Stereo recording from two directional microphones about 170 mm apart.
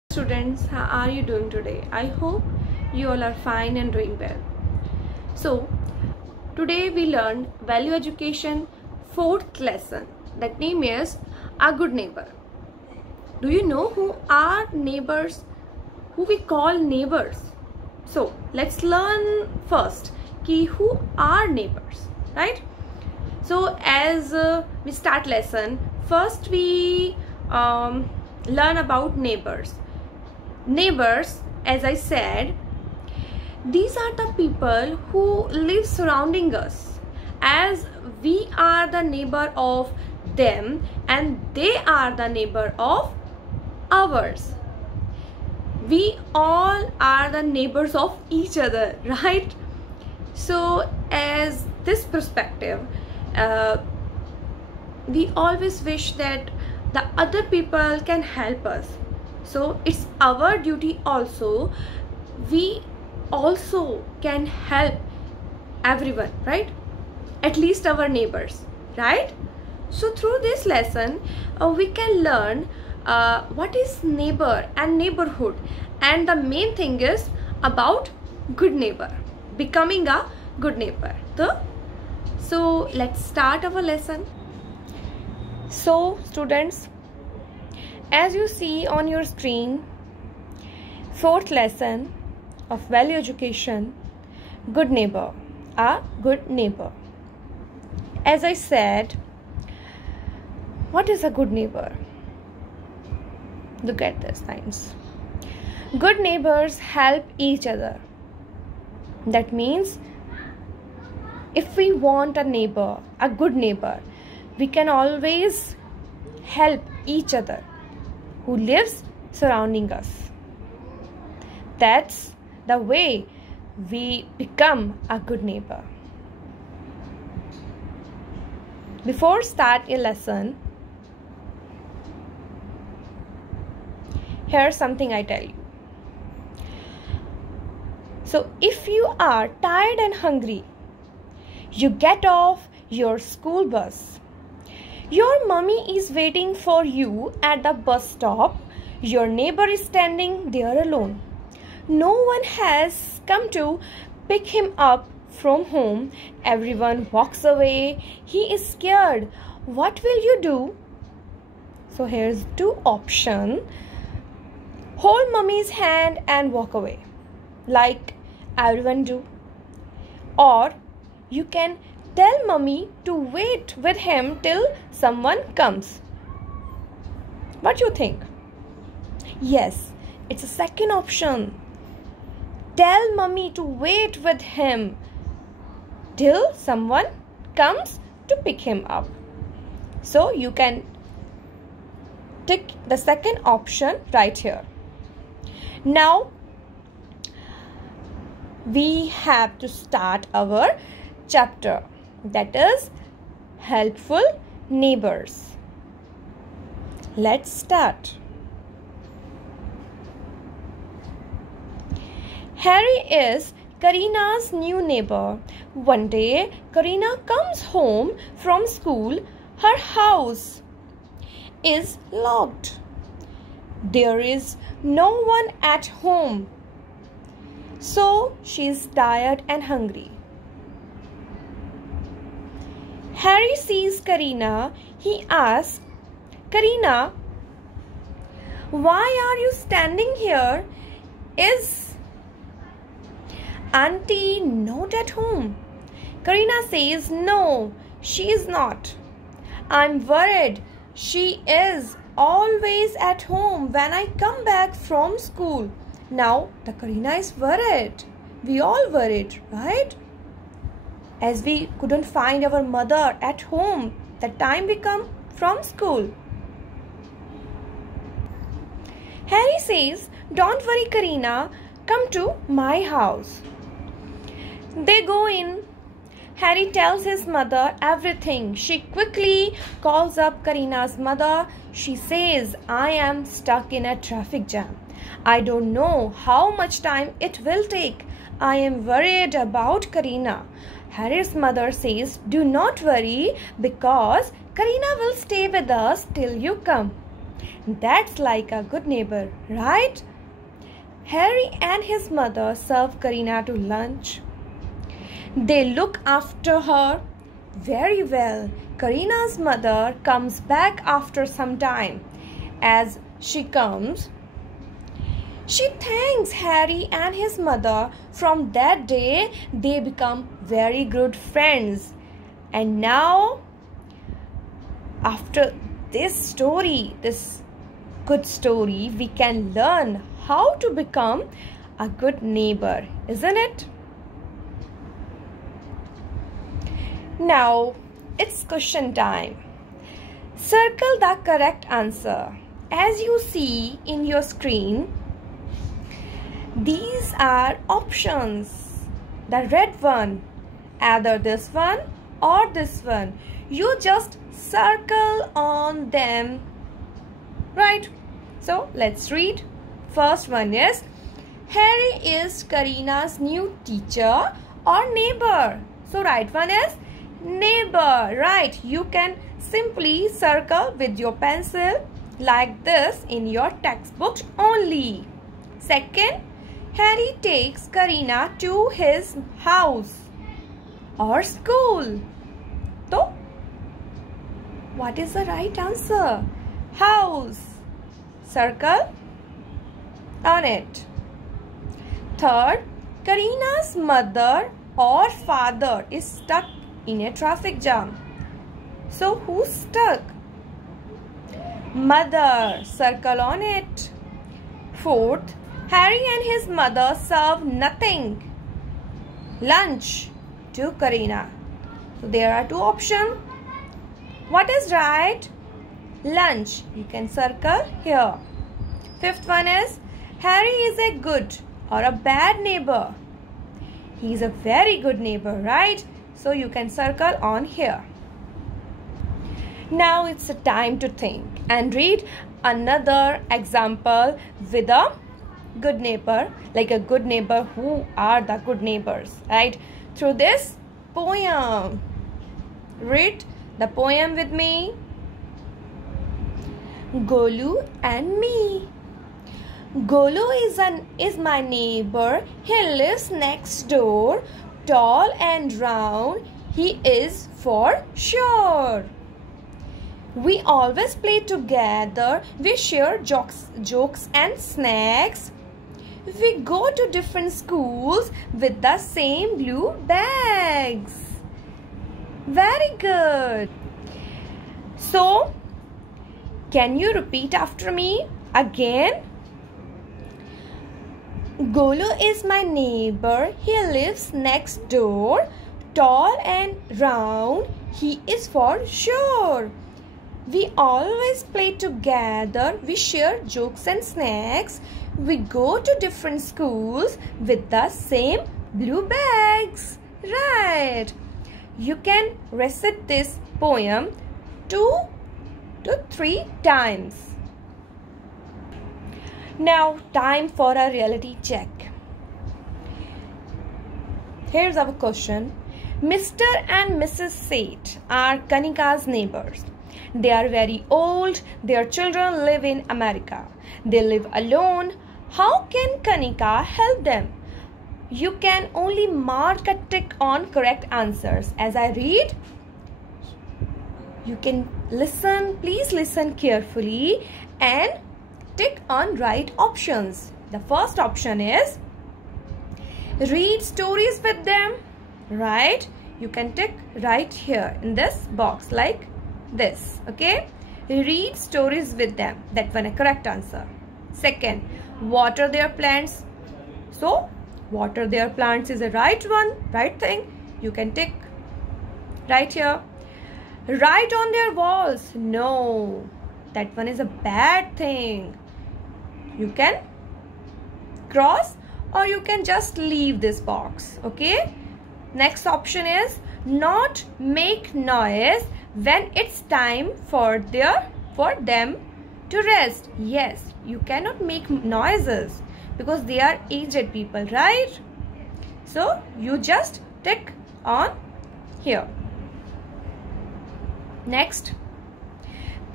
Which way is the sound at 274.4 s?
10° right (ahead or behind).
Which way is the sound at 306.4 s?
35° right (ahead or behind).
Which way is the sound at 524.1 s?
10° right (ahead or behind).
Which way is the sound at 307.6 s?
10° right (ahead or behind).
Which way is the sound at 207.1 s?
15° right (ahead or behind).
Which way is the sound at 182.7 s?
15° right (ahead or behind).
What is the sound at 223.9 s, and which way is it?
A woman's voice, 30° right (ahead or behind).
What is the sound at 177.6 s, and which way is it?
A woman's voice, 10° right (ahead or behind).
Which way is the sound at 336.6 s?
15° right (ahead or behind).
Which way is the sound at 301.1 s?
10° right (ahead or behind).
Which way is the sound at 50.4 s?
Centre (ahead or behind).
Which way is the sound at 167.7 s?
15° right (ahead or behind).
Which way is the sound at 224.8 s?
15° right (ahead or behind).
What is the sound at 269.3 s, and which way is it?
A woman's voice, 15° right (ahead or behind).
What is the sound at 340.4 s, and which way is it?
A woman's voice, 10° right (ahead or behind).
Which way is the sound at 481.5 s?
25° right (ahead or behind).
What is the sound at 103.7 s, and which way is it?
A woman's voice, 10° right (ahead or behind).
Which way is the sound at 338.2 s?
10° right (ahead or behind).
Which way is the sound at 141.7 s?
10° right (ahead or behind).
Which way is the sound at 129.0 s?
10° right (ahead or behind).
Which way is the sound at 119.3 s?
10° right (ahead or behind).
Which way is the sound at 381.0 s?
15° right (ahead or behind).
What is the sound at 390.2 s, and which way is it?
A woman's voice, 15° right (ahead or behind).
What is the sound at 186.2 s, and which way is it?
A woman's voice, 10° right (ahead or behind).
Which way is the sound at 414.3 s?
15° right (ahead or behind).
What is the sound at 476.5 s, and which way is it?
A woman's voice, 10° right (ahead or behind).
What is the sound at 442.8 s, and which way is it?
A woman's voice, 20° right (ahead or behind).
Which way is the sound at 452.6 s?
20° right (ahead or behind).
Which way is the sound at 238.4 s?
15° right (ahead or behind).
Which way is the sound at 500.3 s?
10° right (ahead or behind).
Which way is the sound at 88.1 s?
10° right (ahead or behind).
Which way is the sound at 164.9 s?
10° right (ahead or behind).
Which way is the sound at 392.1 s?
15° right (ahead or behind).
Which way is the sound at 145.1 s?
10° right (ahead or behind).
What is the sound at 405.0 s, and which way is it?
A woman's voice, 15° right (ahead or behind).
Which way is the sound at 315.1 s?
20° right (ahead or behind).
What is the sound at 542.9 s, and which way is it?
A woman's voice, 15° right (ahead or behind).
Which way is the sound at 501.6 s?
15° right (ahead or behind).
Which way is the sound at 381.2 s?
10° right (ahead or behind).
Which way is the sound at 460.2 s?
25° right (ahead or behind).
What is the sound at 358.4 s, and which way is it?
A woman's voice, 10° right (ahead or behind).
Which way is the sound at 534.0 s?
15° right (ahead or behind).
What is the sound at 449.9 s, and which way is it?
A woman's voice, 25° right (ahead or behind).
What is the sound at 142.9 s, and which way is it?
A woman's voice, 10° right (ahead or behind).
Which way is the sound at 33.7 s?
5° right (ahead or behind).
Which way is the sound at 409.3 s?
15° right (ahead or behind).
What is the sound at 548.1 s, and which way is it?
A woman's voice, 10° right (ahead or behind).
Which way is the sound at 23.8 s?
5° right (ahead or behind).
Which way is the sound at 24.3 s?
5° right (ahead or behind).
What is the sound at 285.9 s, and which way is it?
A woman's voice, 10° right (ahead or behind).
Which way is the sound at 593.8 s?
10° right (ahead or behind).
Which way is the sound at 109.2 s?
10° right (ahead or behind).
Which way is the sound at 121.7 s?
10° right (ahead or behind).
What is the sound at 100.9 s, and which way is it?
A woman's voice, 10° right (ahead or behind).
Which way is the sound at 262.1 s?
15° right (ahead or behind).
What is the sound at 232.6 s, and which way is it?
A woman's voice, 10° right (ahead or behind).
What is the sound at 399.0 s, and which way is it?
A woman's voice, 15° right (ahead or behind).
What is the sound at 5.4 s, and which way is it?
A woman's voice, 5° right (ahead or behind).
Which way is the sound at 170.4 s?
10° right (ahead or behind).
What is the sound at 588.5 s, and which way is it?
A woman's voice, 15° right (ahead or behind).